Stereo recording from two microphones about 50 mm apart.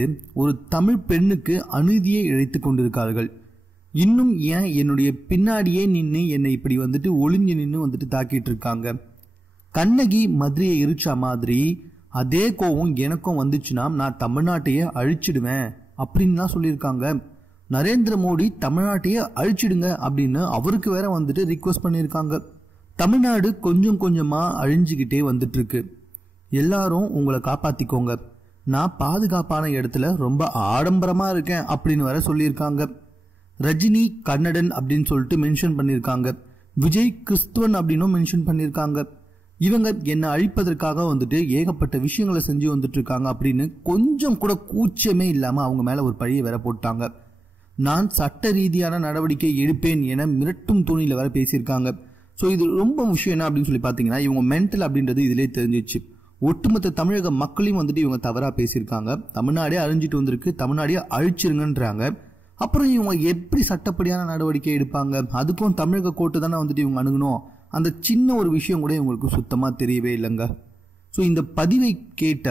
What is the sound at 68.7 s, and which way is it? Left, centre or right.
A man's voice, centre.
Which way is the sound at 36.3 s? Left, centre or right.
Left.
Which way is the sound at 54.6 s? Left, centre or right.
Left.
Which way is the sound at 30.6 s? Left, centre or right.
Centre.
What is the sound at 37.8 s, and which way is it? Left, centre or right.
A man's voice, left.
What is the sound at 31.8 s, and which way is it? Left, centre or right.
A man's voice, left.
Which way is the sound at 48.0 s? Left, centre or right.
Left.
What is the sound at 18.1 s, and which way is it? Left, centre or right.
A man's voice, left.